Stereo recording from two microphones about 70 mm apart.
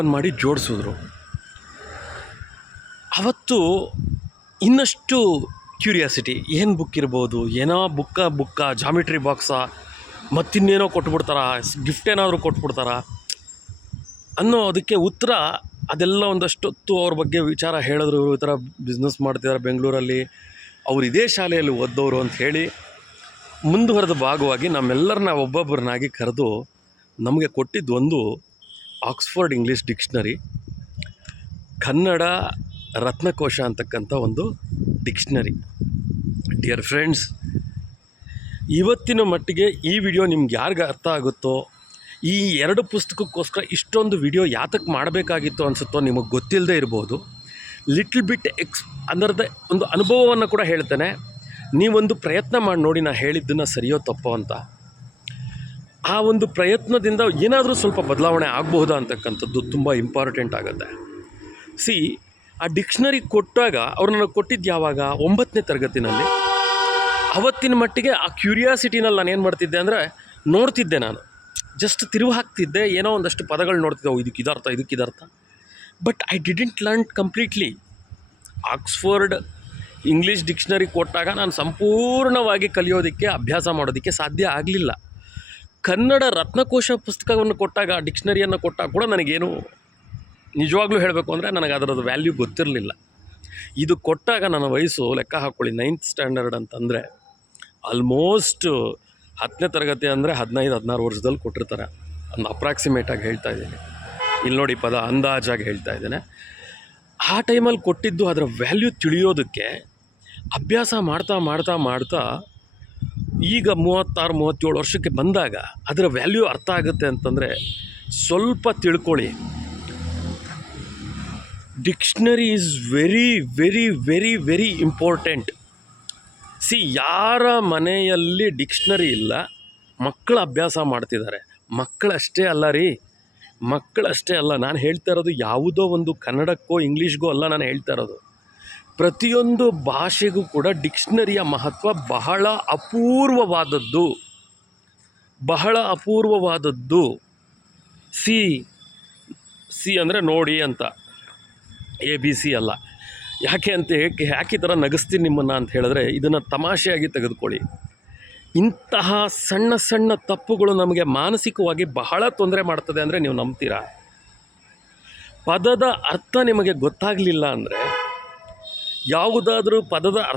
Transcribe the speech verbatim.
ಮಾಡಿ ಜೋಡಿಸಿದ್ರು. ಅವತ್ತು ಇನ್ನಷ್ಟು ಕ್ಯೂರಿಯಾಸಿಟಿ, ಏನು ಬುಕ್ ಇರ್ಬೋದು, ಏನೋ ಬುಕ್ಕ ಬುಕ್ಕ ಜಾಮಿಟ್ರಿ ಬಾಕ್ಸಾ, ಮತ್ತಿನ್ನೇನೋ ಕೊಟ್ಬಿಡ್ತಾರ, ಗಿಫ್ಟ್ ಏನಾದರೂ ಕೊಟ್ಬಿಡ್ತಾರ ಅನ್ನೋ ಅದಕ್ಕೆ ಉತ್ತರ ಅದೆಲ್ಲ ಒಂದಷ್ಟೊತ್ತು ಅವ್ರ ಬಗ್ಗೆ ವಿಚಾರ ಹೇಳಿದ್ರು. ಇವರು ಈ ಥರ ಬಿಸ್ನೆಸ್ ಮಾಡ್ತಿದ್ದಾರೆ ಬೆಂಗಳೂರಲ್ಲಿ, ಅವ್ರು ಇದೇ ಶಾಲೆಯಲ್ಲಿ ಓದ್ದವರು ಅಂತ ಹೇಳಿ ಮುಂದುವರೆದ ಭಾಗವಾಗಿ ನಮ್ಮೆಲ್ಲರನ್ನ ಒಬ್ಬೊಬ್ಬರನ್ನಾಗಿ ಕರೆದು ನಮಗೆ ಕೊಟ್ಟಿದ್ದು ಒಂದು ಆಕ್ಸ್ಫರ್ಡ್ ಇಂಗ್ಲೀಷ್ ಡಿಕ್ಷನರಿ, ಕನ್ನಡ ರತ್ನಕೋಶ ಅಂತಕ್ಕಂಥ ಒಂದು ಡಿಕ್ಷನರಿ. ಡಿಯರ್ ಫ್ರೆಂಡ್ಸ್, ಇವತ್ತಿನ ಮಟ್ಟಿಗೆ ಈ ವಿಡಿಯೋ ನಿಮ್ಗೆ ಯಾರಿಗೆ ಅರ್ಥ ಆಗುತ್ತೋ, ಈ ಎರಡು ಪುಸ್ತಕಕ್ಕೋಸ್ಕರ ಇಷ್ಟೊಂದು ವಿಡಿಯೋ ಯಾತಕ್ಕೆ ಮಾಡಬೇಕಾಗಿತ್ತು ಅನಿಸುತ್ತೋ ನಿಮಗೆ ಗೊತ್ತಿಲ್ಲದೆ ಇರ್ಬೋದು. ಲಿಟ್ಲ್ ಬಿಟ್ ಎಕ್ಸ್ ಅದರದ್ದೇ ಒಂದು ಅನುಭವವನ್ನು ಕೂಡ ಹೇಳ್ತೇನೆ. ನೀವೊಂದು ಪ್ರಯತ್ನ ಮಾಡಿ ನೋಡಿ ನಾನು ಹೇಳಿದ್ದನ್ನು ಸರಿಯೋ ತಪ್ಪೋ ಅಂತ. ಆ ಒಂದು ಪ್ರಯತ್ನದಿಂದ ಏನಾದರೂ ಸ್ವಲ್ಪ ಬದಲಾವಣೆ ಆಗಬಹುದಾ ಅಂತಕ್ಕಂಥದ್ದು ತುಂಬ ಇಂಪಾರ್ಟೆಂಟ್ ಆಗುತ್ತೆ. ಸಿ, ಆ ಡಿಕ್ಷನರಿ ಕೊಟ್ಟಾಗ ಅವ್ರು ನನಗೆ ಕೊಟ್ಟಿದ್ದು ಯಾವಾಗ, ಒಂಬತ್ತನೇ ತರಗತಿನಲ್ಲಿ. ಅವತ್ತಿನ ಮಟ್ಟಿಗೆ ಆ ಕ್ಯೂರಿಯಾಸಿಟಿನಲ್ಲಿ ನಾನು ಏನು ಮಾಡ್ತಿದ್ದೆ ಅಂದರೆ, ನೋಡ್ತಿದ್ದೆ, ನಾನು ಜಸ್ಟ್ ತಿರುವು ಹಾಕ್ತಿದ್ದೆ, ಏನೋ ಒಂದಷ್ಟು ಪದಗಳು ನೋಡ್ತಿದ್ದೆ, ಇದಕ್ಕೆ ಇದರ್ಥ ಇದಕ್ಕೆ ಇದರ್ಥ but I didn't learn completely. Oxford English dictionary ಕೊಟ್ಟಾಗ ನಾನು ಸಂಪೂರ್ಣವಾಗಿ ಕಲಿಯೋದಕ್ಕೆ, ಅಭ್ಯಾಸ ಮಾಡೋದಕ್ಕೆ ಸಾಧ್ಯ ಆಗಲಿಲ್ಲ. ಕನ್ನಡ ರತ್ನಕೋಶ ಪುಸ್ತಕವನ್ನು ಕೊಟ್ಟಾಗ, ಡಿಕ್ಷನರಿಯನ್ನು ಕೊಟ್ಟಾಗ ಕೂಡ ನನಗೇನು ನಿಜವಾಗ್ಲೂ ಹೇಳಬೇಕು ಅಂದರೆ ನನಗೆ ಅದರದ್ದು ವ್ಯಾಲ್ಯೂ ಗೊತ್ತಿರಲಿಲ್ಲ. ಇದು ಕೊಟ್ಟಾಗ ನನ್ನ ವಯಸ್ಸು ಲೆಕ್ಕ ಹಾಕ್ಕೊಳ್ಳಿ, ನೈನ್ತ್ ಸ್ಟ್ಯಾಂಡರ್ಡ್ ಅಂತಂದರೆ ಆಲ್ಮೋಸ್ಟ್ ಹತ್ತನೇ ತರಗತಿ ಅಂದರೆ ಹದಿನೈದು ಹದಿನಾರು ವರ್ಷದಲ್ಲಿ ಕೊಟ್ಟಿರ್ತಾರೆ. ಒಂದು ಅಪ್ರಾಕ್ಸಿಮೇಟಾಗಿ ಹೇಳ್ತಾ ಇದ್ದೀನಿ, ಇಲ್ಲಿ ನೋಡಿ ಪದ ಅಂದಾಜಾಗಿ ಹೇಳ್ತಾ ಇದ್ದೇನೆ. ಆ ಟೈಮಲ್ಲಿ ಕೊಟ್ಟಿದ್ದು ಅದರ ವ್ಯಾಲ್ಯೂ ತಿಳಿಯೋದಕ್ಕೆ ಅಭ್ಯಾಸ ಮಾಡ್ತಾ ಮಾಡ್ತಾ ಮಾಡ್ತಾ ಈಗ ಮೂವತ್ತಾರು ಮೂವತ್ತೇಳು ವರ್ಷಕ್ಕೆ ಬಂದಾಗ ಅದರ ವ್ಯಾಲ್ಯೂ ಅರ್ಥ ಆಗುತ್ತೆ ಅಂತಂದರೆ ಸ್ವಲ್ಪ ತಿಳ್ಕೊಳ್ಳಿ. Dictionary is very very very very important. C, ಯಾರ ಮನೆಯಲ್ಲಿ ಡಿಕ್ಷನರಿ ಇಲ್ಲ, ಮಕ್ಕಳು ಅಭ್ಯಾಸ ಮಾಡ್ತಿದ್ದಾರೆ. ಮಕ್ಕಳಷ್ಟೇ ಅಲ್ಲ ರೀ, ಮಕ್ಕಳಷ್ಟೇ ಅಲ್ಲ, ನಾನು ಹೇಳ್ತಾ ಇರೋದು ಯಾವುದೋ ಒಂದು ಕನ್ನಡಕ್ಕೋ ಇಂಗ್ಲೀಷ್ಗೋ ಅಲ್ಲ ನಾನು ಹೇಳ್ತಾ ಇರೋದು. ಪ್ರತಿಯೊಂದು ಭಾಷೆಗೂ ಕೂಡ ಡಿಕ್ಷನರಿಯ ಮಹತ್ವ ಬಹಳ ಅಪೂರ್ವವಾದದ್ದು, ಬಹಳ ಅಪೂರ್ವವಾದದ್ದು. ಸಿ ಸಿ ಅಂದರೆ ನೋಡಿ ಅಂತ, ಎ ಬಿ ಸಿ ಅಲ್ಲ. ಯಾಕೆ ಅಂತ ಏಕೆ ಯಾಕೆ ಈ ಥರ ನಗಿಸ್ತೀನಿ ನಿಮ್ಮನ್ನು ಅಂತ ಹೇಳಿದ್ರೆ, ಇದನ್ನು ತಮಾಷೆಯಾಗಿ ತೆಗೆದುಕೊಳ್ಳಿ. ಇಂತಹ ಸಣ್ಣ ಸಣ್ಣ ತಪ್ಪುಗಳು ನಮಗೆ ಮಾನಸಿಕವಾಗಿ ಬಹಳ ತೊಂದರೆ ಮಾಡ್ತದೆ ಅಂದರೆ ನೀವು ನಂಬ್ತೀರಾ? ಪದದ ಅರ್ಥ ನಿಮಗೆ ಗೊತ್ತಾಗಲಿಲ್ಲ ಅಂದರೆ, ಯಾವುದಾದ್ರೂ ಪದದ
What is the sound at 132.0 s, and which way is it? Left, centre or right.
A man's voice, right.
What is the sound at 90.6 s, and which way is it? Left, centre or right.
Speech, centre.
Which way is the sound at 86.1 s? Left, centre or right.
Centre.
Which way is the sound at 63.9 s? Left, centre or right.
Right.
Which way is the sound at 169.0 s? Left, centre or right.
Right.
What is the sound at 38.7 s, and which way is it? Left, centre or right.
A man's voice, centre.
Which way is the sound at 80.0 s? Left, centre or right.
Right.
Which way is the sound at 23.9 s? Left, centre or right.
Right.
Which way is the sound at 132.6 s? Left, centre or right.
Right.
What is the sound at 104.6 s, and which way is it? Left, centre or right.
Speech, centre.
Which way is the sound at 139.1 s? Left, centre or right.
Right.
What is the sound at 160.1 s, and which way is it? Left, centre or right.
Speech, right.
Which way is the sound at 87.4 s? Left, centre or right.
Right.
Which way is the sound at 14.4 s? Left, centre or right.
Right.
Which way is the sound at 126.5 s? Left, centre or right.
Right.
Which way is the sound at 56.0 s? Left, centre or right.
Right.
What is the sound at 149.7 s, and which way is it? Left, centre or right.
Speech, right.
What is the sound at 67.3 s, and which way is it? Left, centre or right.
A man's voice, right.